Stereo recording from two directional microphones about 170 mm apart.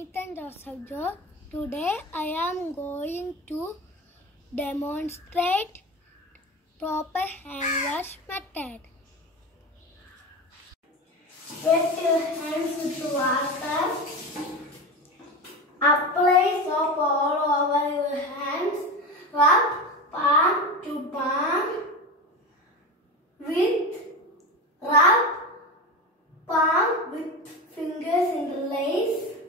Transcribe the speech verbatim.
Ethan Joseph. Today I am going to demonstrate proper hand wash method. Get your hands with water. Apply soap all over your hands. Rub palm to palm with rub palm with fingers interlace.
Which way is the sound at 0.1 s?
10° left (ahead or behind).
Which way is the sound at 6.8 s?
15° left (ahead or behind).